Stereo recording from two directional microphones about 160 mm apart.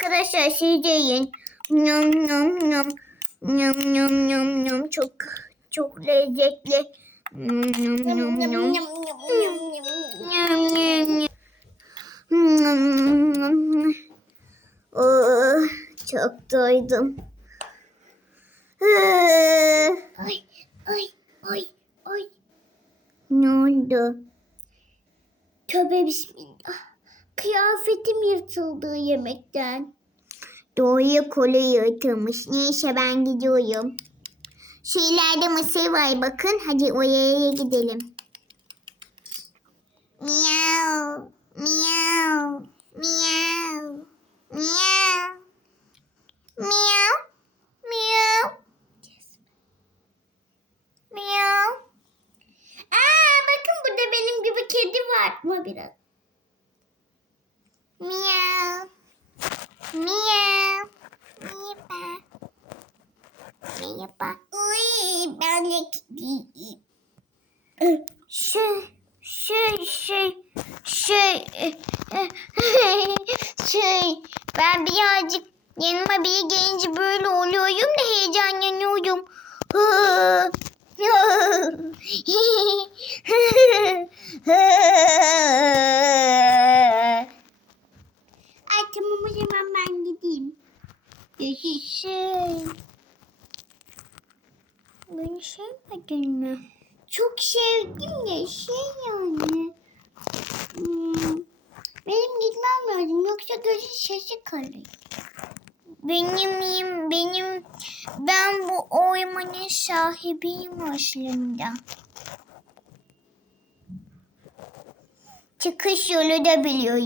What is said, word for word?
Arkadaşlar siz de yiyin. Nyam nyam nyam. Nyam nyam nyam nyam. Çok çok lezzetli. Nyam nyam nyam nyam. Oh, çok doydum. Ay ay ay ay. Ne oldu? Tövbe bismillah. Kıyafetim yırtıldı yemekten. Doğuya kolu yırtılmış. Neyse ben gidiyorum. Şu ileride mısır var bakın. Hadi o yere gidelim. Miau. Miau. Miau. Miau. Miau. Miau. Miau. Aa, bakın burada benim gibi kedi var mı biraz? Miau. Miau. Merhaba. Merhaba. Uy, ben de kediyim. Şu, şu, şu, şu, şey, ben birazcık yanıma biri gelince böyle oluyorum da heyecanlanıyorum. Ay tamam o zaman ben gideyim. Şey. Beni sevmedin mi? Çok sevdim de şey yani. Hmm. Benim gitmem lazım yoksa gözün sesi kalır. Benim benim ben bu ormanın sahibiyim aslında. Çıkış yolu da biliyorum.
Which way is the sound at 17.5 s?
20° right (ahead or behind).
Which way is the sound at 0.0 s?
10° right (ahead or behind).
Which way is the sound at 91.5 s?
5° right (ahead or behind).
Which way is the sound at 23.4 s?
20° right (ahead or behind).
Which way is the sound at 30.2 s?
15° right (ahead or behind).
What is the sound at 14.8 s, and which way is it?
Child singing, 20° right (ahead or behind).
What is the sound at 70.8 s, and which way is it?
A child's voice, 10° right (ahead or behind).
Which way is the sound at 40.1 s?
10° left (ahead or behind).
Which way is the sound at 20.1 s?
50° right (ahead or behind).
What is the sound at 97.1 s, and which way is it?
A child's voice, 50° right (ahead or behind).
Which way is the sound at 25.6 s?
50° right (ahead or behind).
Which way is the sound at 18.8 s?
15° right (ahead or behind).